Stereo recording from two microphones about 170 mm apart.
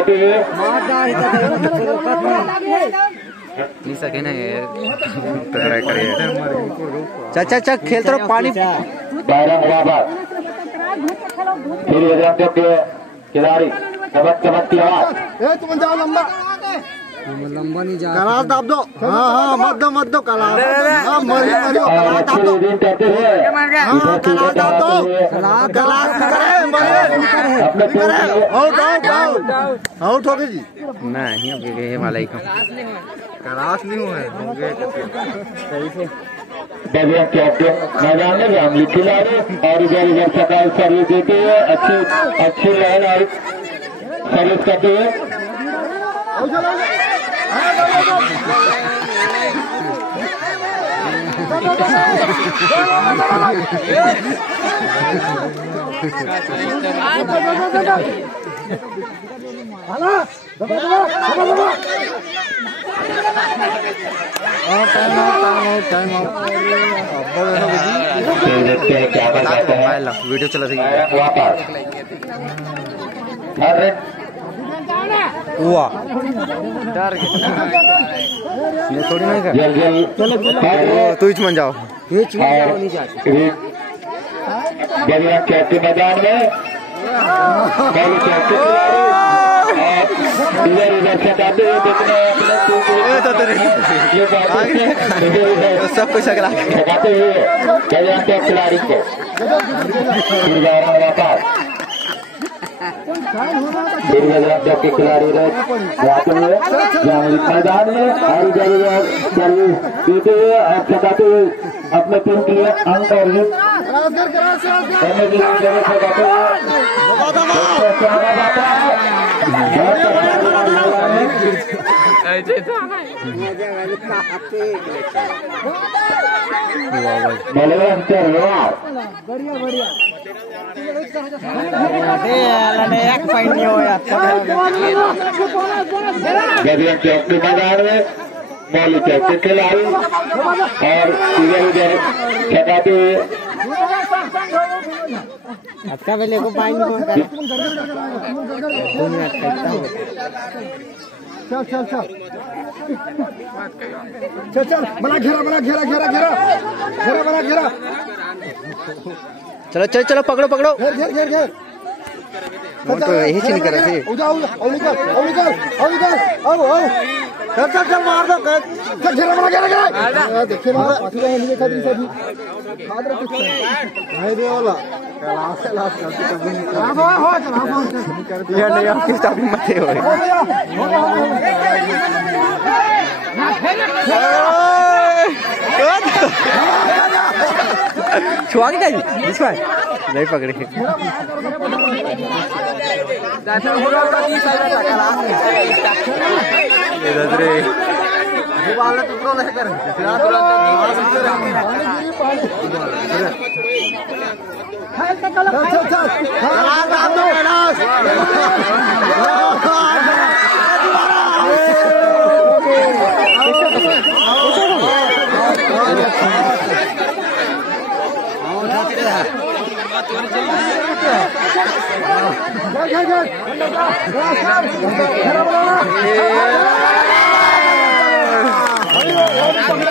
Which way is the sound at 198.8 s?
15° right (ahead or behind).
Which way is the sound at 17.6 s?
65° right (ahead or behind).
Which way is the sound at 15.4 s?
20° left (ahead or behind).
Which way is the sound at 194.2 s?
20° left (ahead or behind).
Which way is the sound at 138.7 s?
90° right.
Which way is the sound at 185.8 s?
Centre (ahead or behind).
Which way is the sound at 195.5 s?
15° right (ahead or behind).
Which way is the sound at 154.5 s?
30° left (ahead or behind).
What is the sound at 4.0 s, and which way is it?
Carnatic music, 25° right (ahead or behind).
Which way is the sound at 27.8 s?
25° right (ahead or behind).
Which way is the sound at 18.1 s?
30° right (ahead or behind).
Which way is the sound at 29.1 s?
30° right (ahead or behind).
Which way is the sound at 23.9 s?
35° right (ahead or behind).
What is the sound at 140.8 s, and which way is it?
A man's voice, 90° right.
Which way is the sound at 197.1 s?
10° right (ahead or behind).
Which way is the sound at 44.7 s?
90° right.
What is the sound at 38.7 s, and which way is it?
Speech, 90° right.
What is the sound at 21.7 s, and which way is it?
Carnatic music, 30° right (ahead or behind).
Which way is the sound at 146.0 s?
30° left (ahead or behind).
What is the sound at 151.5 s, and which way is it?
Speech, 25° left (ahead or behind).